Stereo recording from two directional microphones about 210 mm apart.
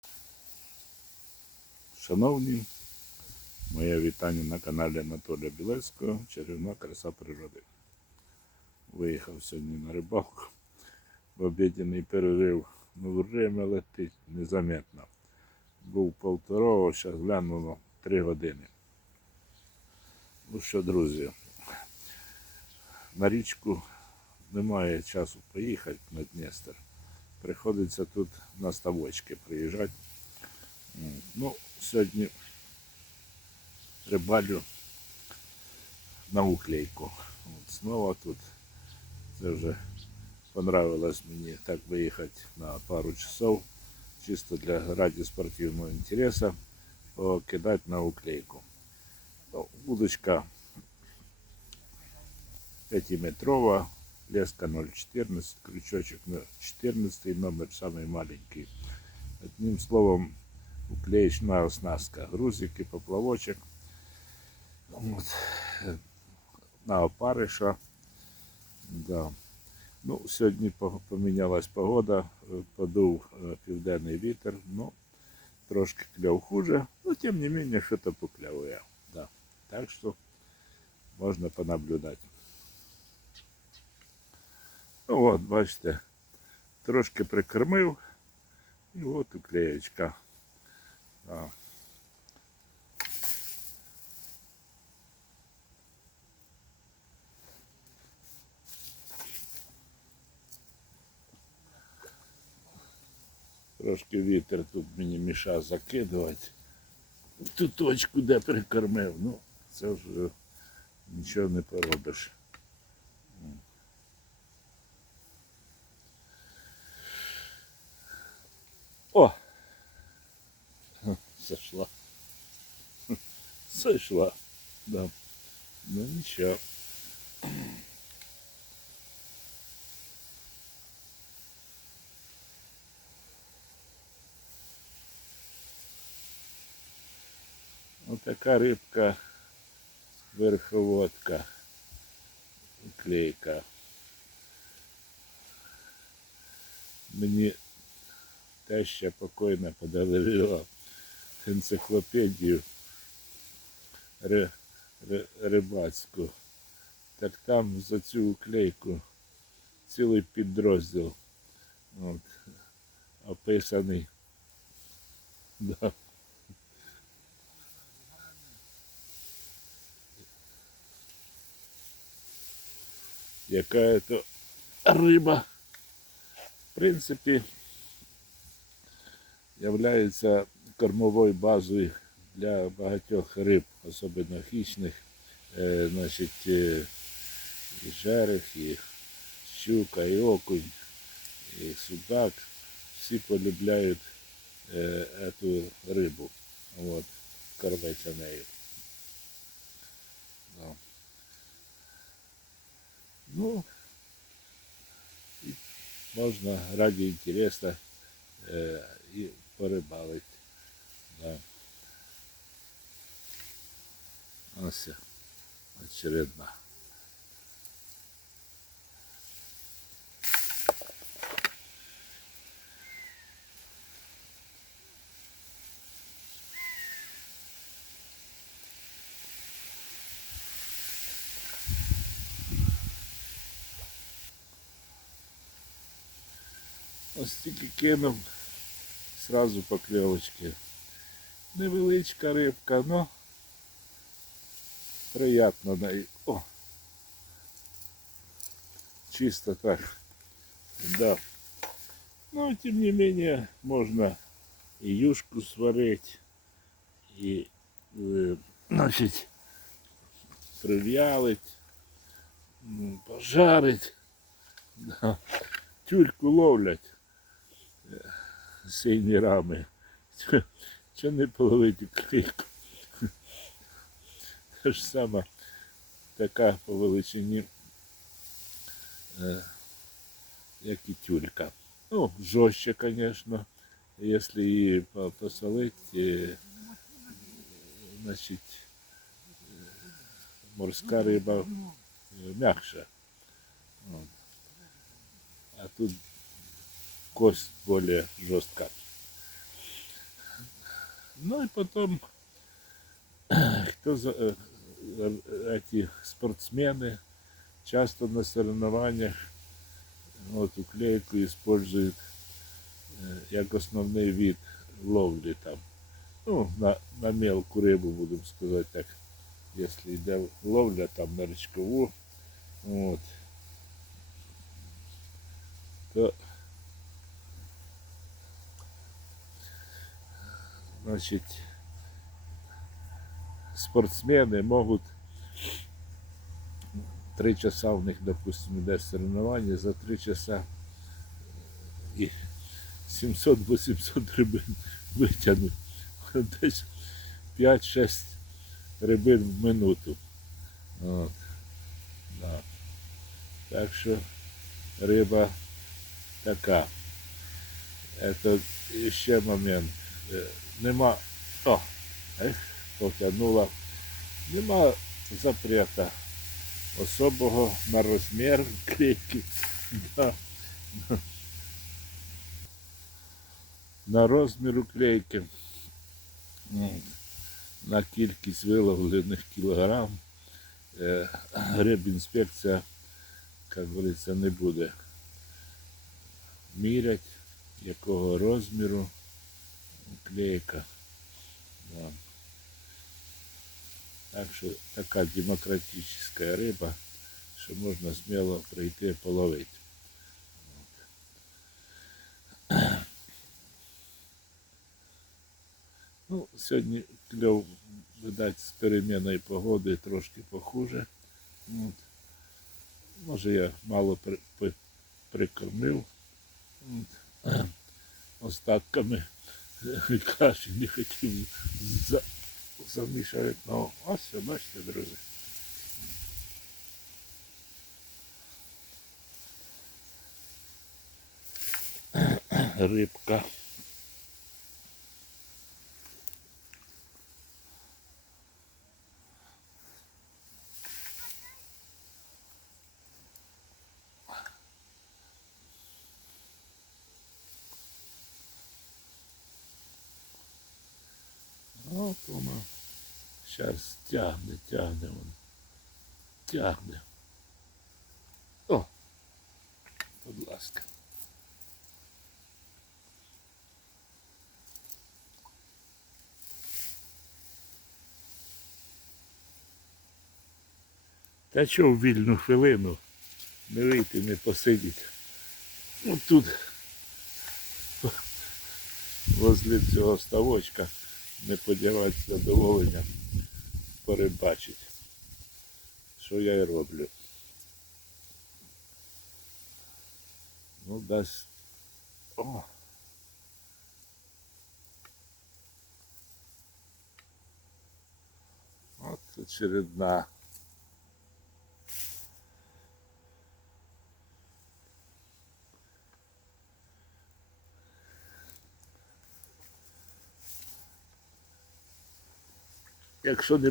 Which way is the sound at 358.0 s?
30° left (ahead or behind).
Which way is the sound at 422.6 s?
20° left (ahead or behind).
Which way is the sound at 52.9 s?
15° left (ahead or behind).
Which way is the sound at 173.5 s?
35° left (ahead or behind).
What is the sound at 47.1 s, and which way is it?
Speech, 20° left (ahead or behind).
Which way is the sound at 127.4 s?
25° left (ahead or behind).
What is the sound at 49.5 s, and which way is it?
Speech, 20° left (ahead or behind).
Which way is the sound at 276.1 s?
30° left (ahead or behind).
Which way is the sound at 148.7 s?
30° left (ahead or behind).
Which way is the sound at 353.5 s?
30° left (ahead or behind).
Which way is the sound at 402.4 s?
30° left (ahead or behind).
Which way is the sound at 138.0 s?
30° left (ahead or behind).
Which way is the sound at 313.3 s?
30° left (ahead or behind).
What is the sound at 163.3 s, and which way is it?
Speech, 30° left (ahead or behind).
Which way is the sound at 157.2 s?
30° left (ahead or behind).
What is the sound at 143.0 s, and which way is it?
Speech, 30° left (ahead or behind).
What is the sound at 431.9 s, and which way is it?
Dog, 40° left (ahead or behind).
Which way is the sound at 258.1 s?
45° left (ahead or behind).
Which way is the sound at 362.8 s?
30° left (ahead or behind).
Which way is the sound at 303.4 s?
30° left (ahead or behind).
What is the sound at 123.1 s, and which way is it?
Speech, 35° left (ahead or behind).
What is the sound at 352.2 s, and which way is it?
Vehicle, 30° left (ahead or behind).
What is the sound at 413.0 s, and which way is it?
Speech, 30° left (ahead or behind).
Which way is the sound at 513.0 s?
20° left (ahead or behind).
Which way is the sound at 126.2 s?
35° left (ahead or behind).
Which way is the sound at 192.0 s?
30° left (ahead or behind).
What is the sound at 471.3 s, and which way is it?
Speech, 35° left (ahead or behind).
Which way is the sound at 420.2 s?
30° left (ahead or behind).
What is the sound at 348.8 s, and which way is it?
Speech, 30° left (ahead or behind).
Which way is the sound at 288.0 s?
30° left (ahead or behind).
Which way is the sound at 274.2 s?
25° left (ahead or behind).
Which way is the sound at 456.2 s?
30° left (ahead or behind).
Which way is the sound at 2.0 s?
15° left (ahead or behind).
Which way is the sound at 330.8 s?
20° left (ahead or behind).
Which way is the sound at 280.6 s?
30° left (ahead or behind).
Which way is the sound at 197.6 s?
35° left (ahead or behind).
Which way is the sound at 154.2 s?
30° left (ahead or behind).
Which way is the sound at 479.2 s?
25° left (ahead or behind).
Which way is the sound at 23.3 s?
15° left (ahead or behind).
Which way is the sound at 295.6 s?
30° left (ahead or behind).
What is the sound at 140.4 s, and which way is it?
Speech, 30° left (ahead or behind).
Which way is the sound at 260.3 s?
45° left (ahead or behind).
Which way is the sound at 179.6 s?
30° left (ahead or behind).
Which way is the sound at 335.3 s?
30° left (ahead or behind).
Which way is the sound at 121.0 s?
35° left (ahead or behind).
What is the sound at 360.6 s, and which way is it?
Speech, 30° left (ahead or behind).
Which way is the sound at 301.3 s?
30° left (ahead or behind).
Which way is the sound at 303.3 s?
30° left (ahead or behind).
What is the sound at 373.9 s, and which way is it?
Speech, 25° left (ahead or behind).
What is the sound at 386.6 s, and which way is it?
Speech, 30° left (ahead or behind).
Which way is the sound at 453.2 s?
30° left (ahead or behind).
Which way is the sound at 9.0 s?
15° left (ahead or behind).